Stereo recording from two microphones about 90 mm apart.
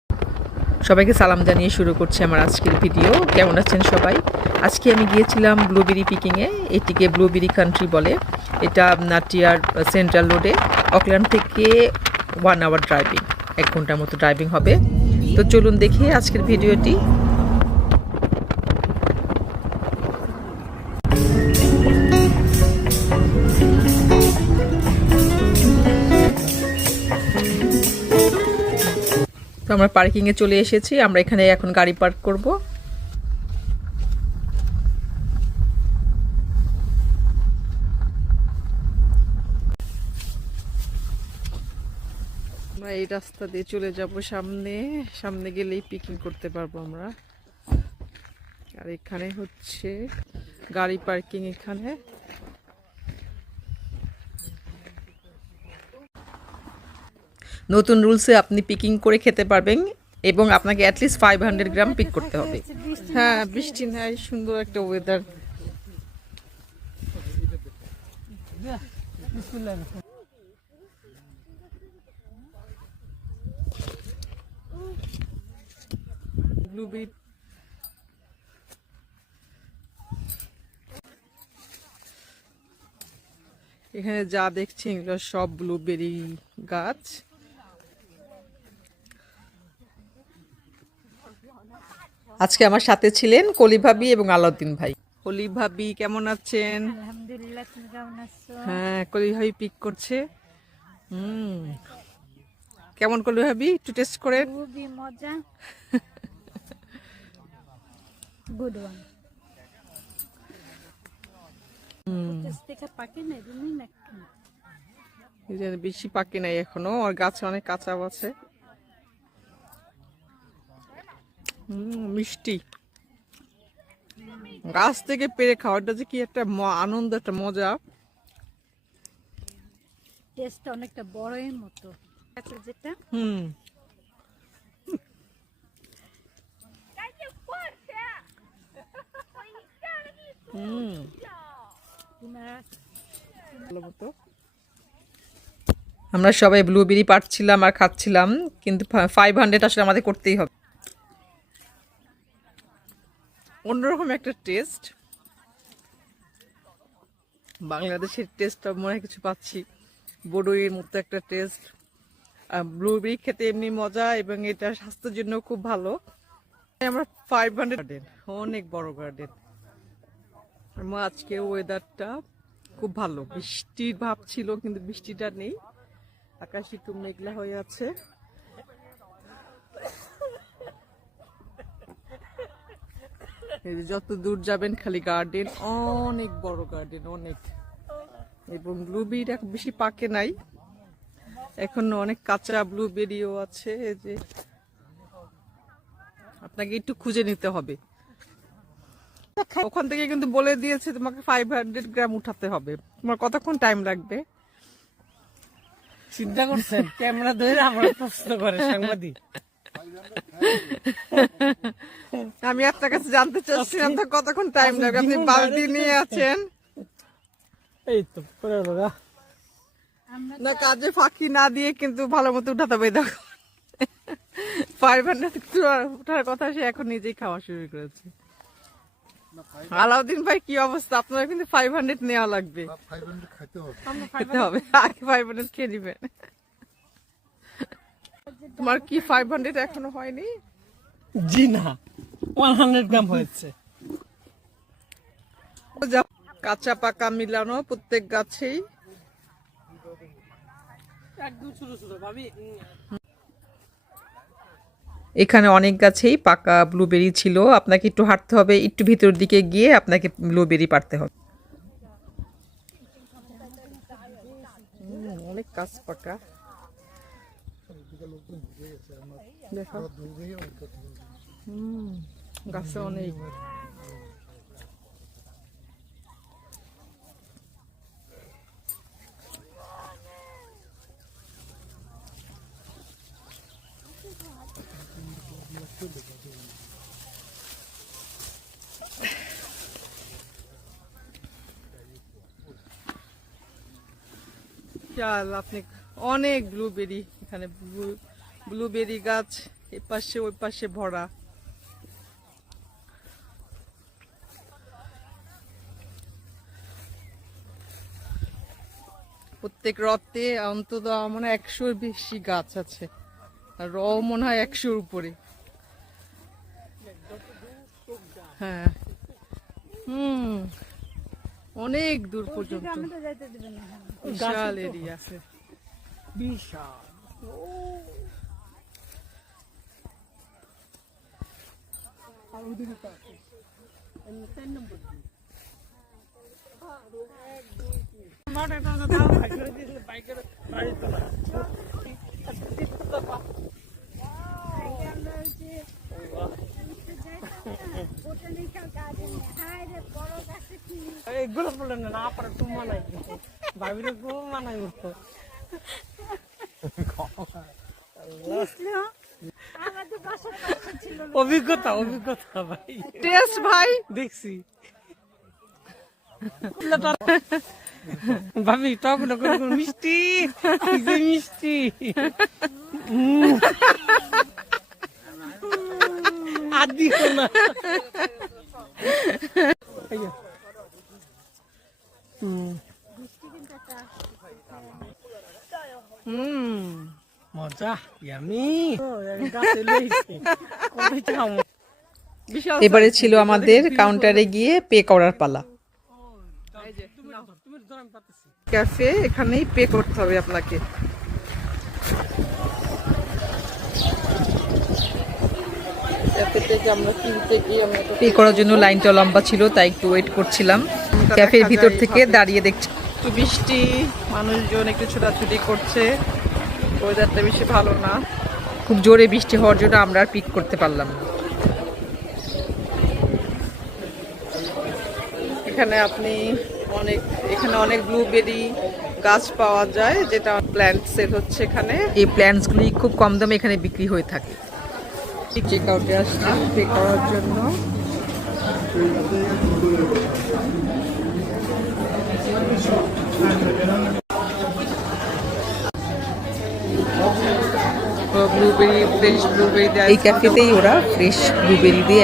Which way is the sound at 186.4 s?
60° left (ahead or behind).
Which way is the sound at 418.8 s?
Centre (ahead or behind).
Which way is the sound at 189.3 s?
Centre (ahead or behind).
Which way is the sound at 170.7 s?
10° left (ahead or behind).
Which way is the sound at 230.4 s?
5° left (ahead or behind).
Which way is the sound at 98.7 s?
15° left (ahead or behind).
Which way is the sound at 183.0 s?
15° right (ahead or behind).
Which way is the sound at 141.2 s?
10° left (ahead or behind).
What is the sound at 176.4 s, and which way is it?
Speech, 40° left (ahead or behind).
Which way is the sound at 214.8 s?
5° left (ahead or behind).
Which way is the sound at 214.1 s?
30° left (ahead or behind).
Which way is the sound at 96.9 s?
20° right (ahead or behind).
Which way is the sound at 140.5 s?
5° right (ahead or behind).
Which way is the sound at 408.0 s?
Centre (ahead or behind).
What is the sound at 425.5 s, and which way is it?
Speech, 5° right (ahead or behind).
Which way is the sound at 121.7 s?
15° right (ahead or behind).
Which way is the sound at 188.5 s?
30° left (ahead or behind).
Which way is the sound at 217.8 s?
5° right (ahead or behind).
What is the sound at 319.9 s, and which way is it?
Speech, centre (ahead or behind).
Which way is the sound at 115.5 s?
Centre (ahead or behind).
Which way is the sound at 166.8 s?
20° right (ahead or behind).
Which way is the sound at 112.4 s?
30° right (ahead or behind).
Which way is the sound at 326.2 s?
25° right (ahead or behind).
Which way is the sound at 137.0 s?
5° left (ahead or behind).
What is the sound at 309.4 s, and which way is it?
Speech, centre (ahead or behind).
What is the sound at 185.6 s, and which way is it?
Speech, 30° left (ahead or behind).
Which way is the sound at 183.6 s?
30° left (ahead or behind).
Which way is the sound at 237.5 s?
15° left (ahead or behind).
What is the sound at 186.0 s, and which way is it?
Speech, 45° left (ahead or behind).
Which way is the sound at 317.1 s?
Centre (ahead or behind).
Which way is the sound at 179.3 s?
25° left (ahead or behind).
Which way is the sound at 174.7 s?
15° left (ahead or behind).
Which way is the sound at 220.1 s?
50° left (ahead or behind).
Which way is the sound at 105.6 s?
Centre (ahead or behind).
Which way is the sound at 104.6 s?
35° right (ahead or behind).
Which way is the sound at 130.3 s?
20° right (ahead or behind).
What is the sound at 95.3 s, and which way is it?
Speech, 5° left (ahead or behind).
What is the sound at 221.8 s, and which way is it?
Speech, 5° left (ahead or behind).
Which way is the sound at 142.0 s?
15° right (ahead or behind).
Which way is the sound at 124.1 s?
Centre (ahead or behind).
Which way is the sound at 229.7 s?
15° left (ahead or behind).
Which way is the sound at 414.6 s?
10° right (ahead or behind).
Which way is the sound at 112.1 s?
20° right (ahead or behind).